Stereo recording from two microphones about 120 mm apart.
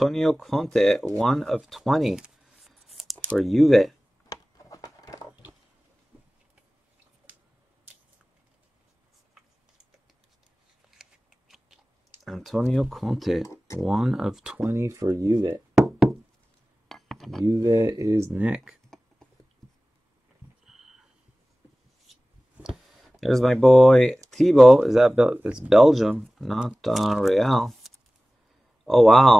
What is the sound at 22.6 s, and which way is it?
Speech, centre (ahead or behind).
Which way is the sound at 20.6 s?
5° right (ahead or behind).